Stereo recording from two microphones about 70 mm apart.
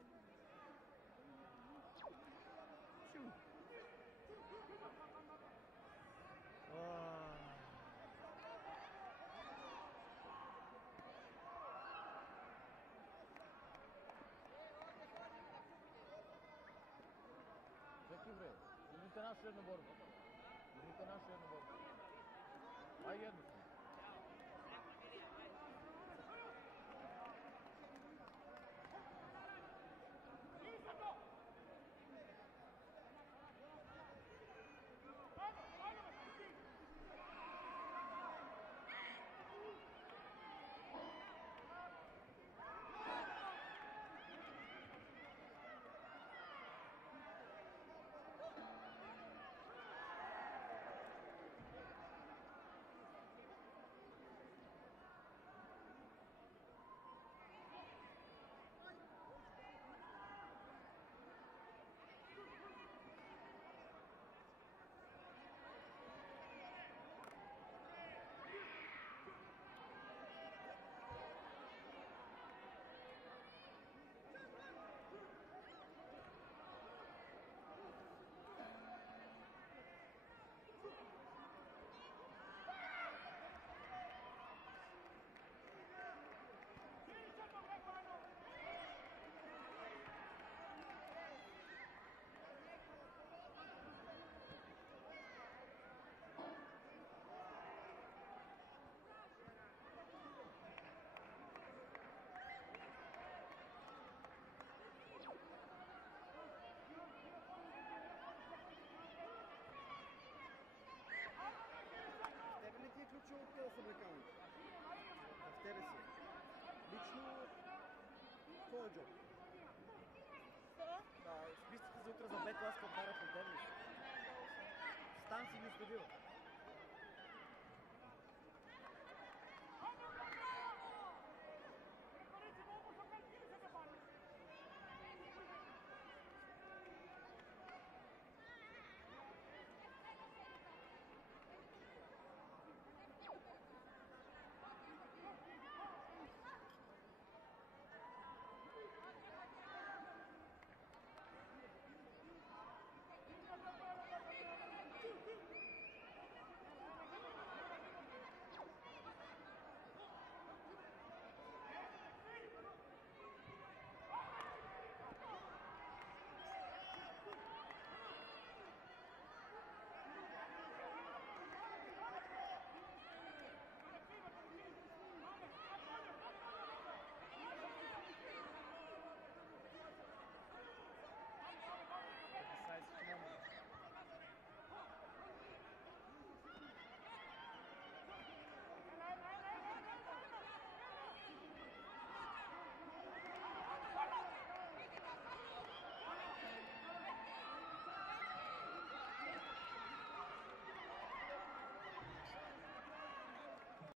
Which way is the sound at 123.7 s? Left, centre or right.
Centre.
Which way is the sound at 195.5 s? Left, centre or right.
Right.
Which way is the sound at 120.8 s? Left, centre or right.
Right.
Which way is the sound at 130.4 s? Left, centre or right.
Left.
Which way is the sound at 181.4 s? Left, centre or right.
Right.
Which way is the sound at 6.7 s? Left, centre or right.
Left.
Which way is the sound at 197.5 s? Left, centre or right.
Right.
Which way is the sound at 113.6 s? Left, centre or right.
Right.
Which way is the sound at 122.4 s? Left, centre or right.
Centre.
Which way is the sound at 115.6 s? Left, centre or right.
Right.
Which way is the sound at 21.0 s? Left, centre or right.
Left.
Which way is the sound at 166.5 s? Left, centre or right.
Right.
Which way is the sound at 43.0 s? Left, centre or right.
Left.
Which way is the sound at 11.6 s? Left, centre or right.
Right.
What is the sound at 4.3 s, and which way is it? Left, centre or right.
Chatter, right.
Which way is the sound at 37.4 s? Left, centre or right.
Right.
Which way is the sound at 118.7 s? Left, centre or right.
Right.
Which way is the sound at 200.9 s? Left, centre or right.
Centre.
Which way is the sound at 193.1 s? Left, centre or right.
Right.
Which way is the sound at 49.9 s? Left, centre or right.
Right.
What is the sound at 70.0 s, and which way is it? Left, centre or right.
Run, right.